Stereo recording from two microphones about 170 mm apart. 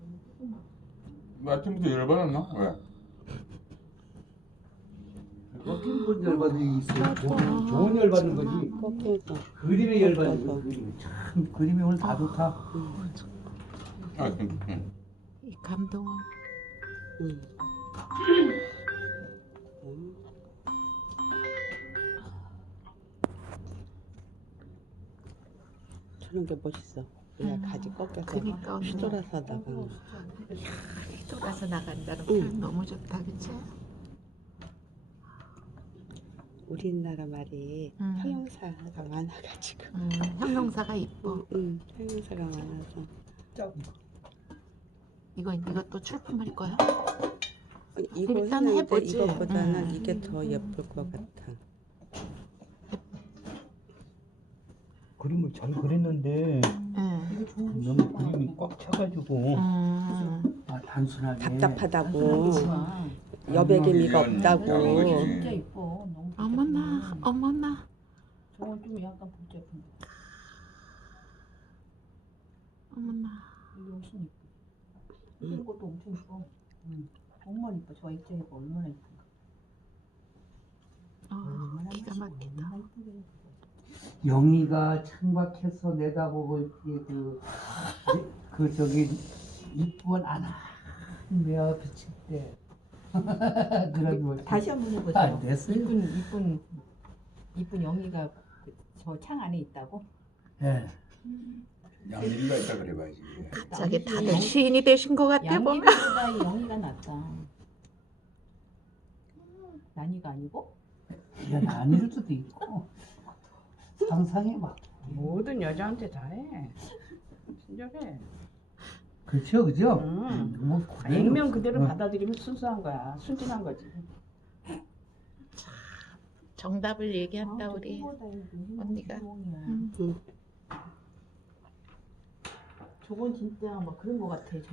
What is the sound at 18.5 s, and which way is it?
Music, 35° right (ahead or behind).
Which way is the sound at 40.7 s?
15° right (ahead or behind).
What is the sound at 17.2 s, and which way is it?
Speech, 30° right (ahead or behind).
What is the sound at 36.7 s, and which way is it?
A woman's voice, 45° right (ahead or behind).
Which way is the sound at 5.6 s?
30° right (ahead or behind).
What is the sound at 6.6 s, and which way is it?
Speech, 30° right (ahead or behind).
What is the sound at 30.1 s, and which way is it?
Speech, 10° right (ahead or behind).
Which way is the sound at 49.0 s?
20° right (ahead or behind).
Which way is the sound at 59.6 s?
25° right (ahead or behind).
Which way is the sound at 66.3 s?
25° right (ahead or behind).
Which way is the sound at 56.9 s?
25° right (ahead or behind).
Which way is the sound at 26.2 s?
45° right (ahead or behind).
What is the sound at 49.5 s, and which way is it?
A woman's voice, 55° right (ahead or behind).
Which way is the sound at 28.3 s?
20° right (ahead or behind).